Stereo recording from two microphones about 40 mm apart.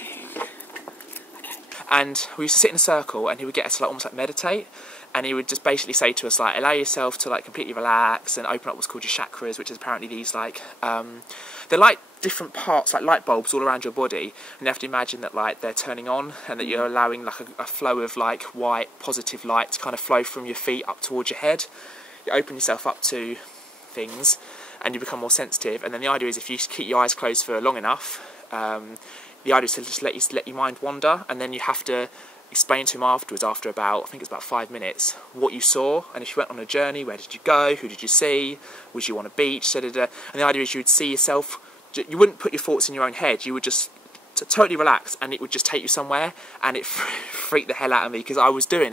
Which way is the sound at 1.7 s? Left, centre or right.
Left.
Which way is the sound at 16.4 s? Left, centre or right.
Left.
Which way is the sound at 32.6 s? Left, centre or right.
Left.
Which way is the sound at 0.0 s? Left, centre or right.
Left.